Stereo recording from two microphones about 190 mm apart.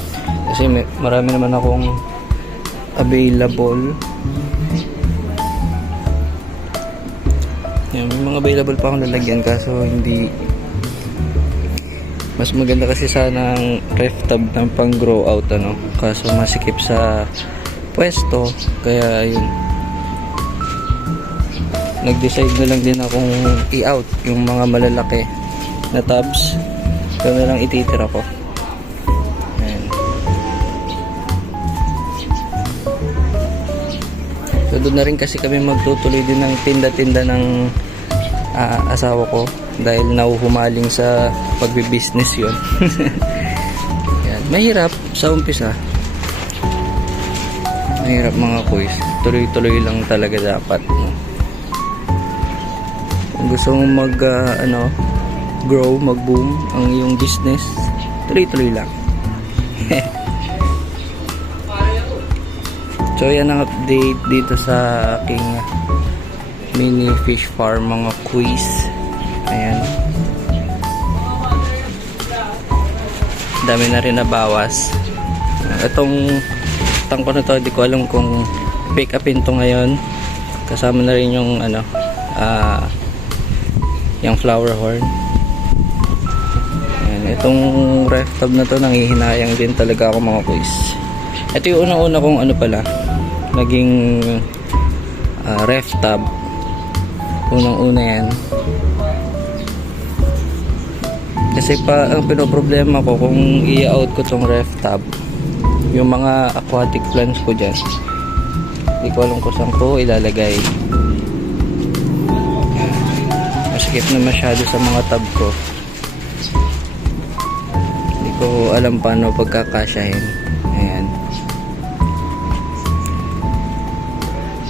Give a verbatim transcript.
Kasi may, marami naman akong available. Yan, may mga available pa akong lalagyan kaso hindi. Mas maganda kasi sana ang ref tab ng pang grow out ano, kaso masikip sa pwesto, kaya yun, nag-decide na lang din akong i-out yung mga malalaki na tabs. Ito na lang ititira ko. Ayan. So doon na rin kasi kami magtutuloy din ng tinda-tinda ng uh, asawa ko dahil nauhumaling sa pagbibusiness yun. Ayan. Mahirap sa umpisa, mahirap mga kuys, tuloy-tuloy lang talaga dapat, no? Kung gusto mong mag uh, ano, grow, mag-boom ang iyong business, tuloy-tuloy lang. So yan ang update dito sa aking mini fish farm mga kuys. Ayan, dami na rin nabawas. Itong tangko na to, di ko alam kung pick upin to ngayon, kasama na rin yung ano, uh, yung flower horn. Ayan, itong ref tab na to, nanghihinayang din talaga ako mga kuys. Ito yung unang-una kong ano pala, naging uh, ref tab. Unang-una yan. Kasi pa ang pinoproblema ko kung i-out ko tong ref tab, yung mga aquatic plants ko dyan, hindi ko alam kung saan ko ilalagay. Masikip na masyado sa mga tab ko, hindi ko alam paano pagkakasyahin. Ayan.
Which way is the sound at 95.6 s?
10° left (ahead or behind).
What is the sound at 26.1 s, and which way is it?
Speech, 35° right (ahead or behind).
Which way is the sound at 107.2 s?
20° left (ahead or behind).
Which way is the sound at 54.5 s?
Centre (ahead or behind).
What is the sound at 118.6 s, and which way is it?
Speech, 15° right (ahead or behind).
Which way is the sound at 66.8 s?
20° left (ahead or behind).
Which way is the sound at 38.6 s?
15° right (ahead or behind).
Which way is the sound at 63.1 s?
10° left (ahead or behind).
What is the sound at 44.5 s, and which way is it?
Speech, 20° right (ahead or behind).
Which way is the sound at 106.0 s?
20° right (ahead or behind).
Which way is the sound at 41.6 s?
15° right (ahead or behind).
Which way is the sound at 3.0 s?
15° right (ahead or behind).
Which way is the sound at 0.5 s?
20° right (ahead or behind).